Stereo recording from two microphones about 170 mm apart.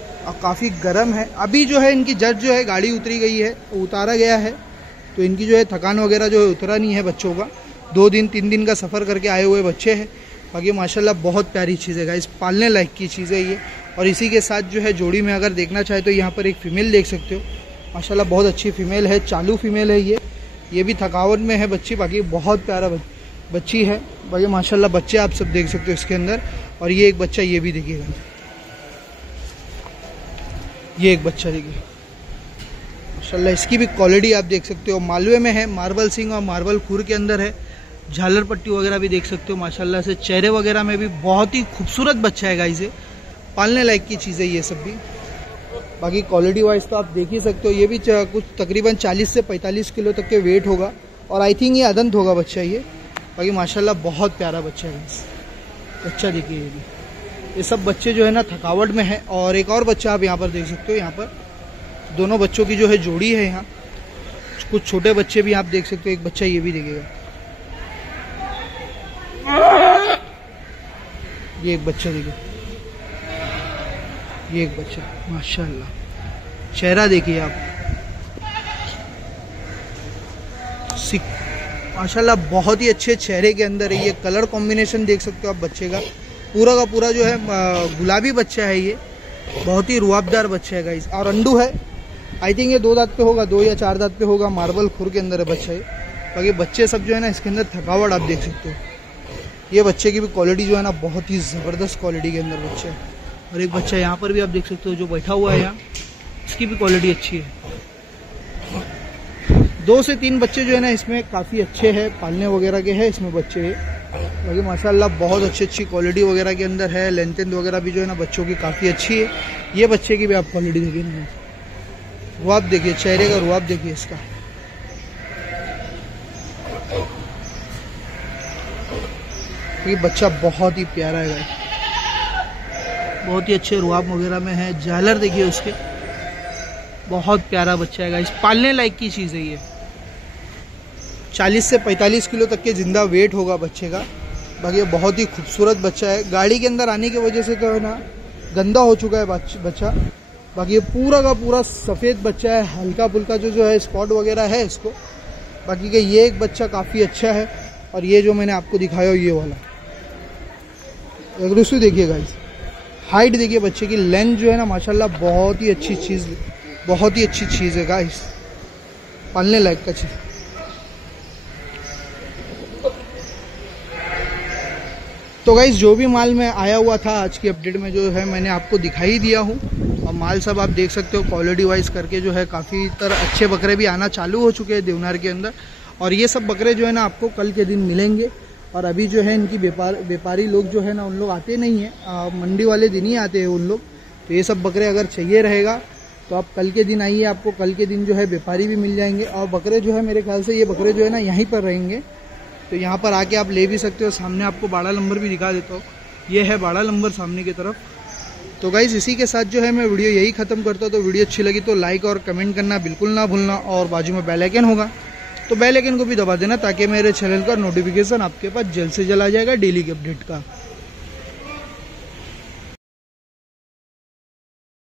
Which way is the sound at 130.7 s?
5° right (ahead or behind).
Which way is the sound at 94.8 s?
Centre (ahead or behind).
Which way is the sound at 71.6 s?
15° left (ahead or behind).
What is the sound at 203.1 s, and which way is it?
A man's voice, 5° right (ahead or behind).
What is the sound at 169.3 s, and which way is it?
A man's voice, 5° right (ahead or behind).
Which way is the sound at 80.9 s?
Centre (ahead or behind).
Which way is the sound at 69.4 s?
15° left (ahead or behind).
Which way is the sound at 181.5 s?
15° left (ahead or behind).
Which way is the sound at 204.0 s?
30° right (ahead or behind).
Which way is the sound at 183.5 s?
5° left (ahead or behind).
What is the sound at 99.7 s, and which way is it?
A man's voice, 5° right (ahead or behind).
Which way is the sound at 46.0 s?
5° right (ahead or behind).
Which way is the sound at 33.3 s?
Centre (ahead or behind).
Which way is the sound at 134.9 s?
Centre (ahead or behind).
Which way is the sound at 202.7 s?
20° right (ahead or behind).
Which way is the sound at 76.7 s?
Centre (ahead or behind).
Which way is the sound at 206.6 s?
15° right (ahead or behind).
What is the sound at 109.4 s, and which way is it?
Speech, 5° right (ahead or behind).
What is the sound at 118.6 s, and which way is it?
A man's voice, centre (ahead or behind).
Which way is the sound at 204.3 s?
15° right (ahead or behind).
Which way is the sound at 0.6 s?
15° left (ahead or behind).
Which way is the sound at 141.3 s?
Centre (ahead or behind).